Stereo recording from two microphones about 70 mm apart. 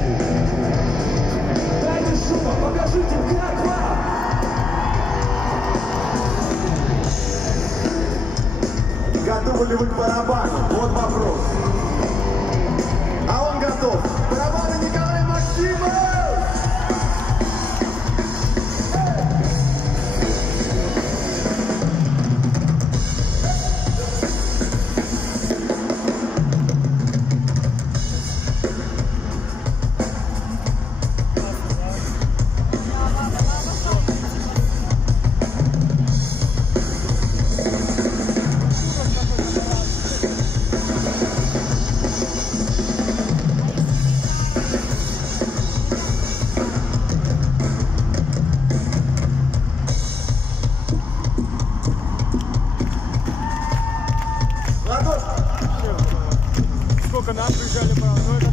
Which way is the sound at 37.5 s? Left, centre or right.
Right.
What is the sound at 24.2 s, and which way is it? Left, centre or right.
Music, right.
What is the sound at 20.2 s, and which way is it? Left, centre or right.
Music, right.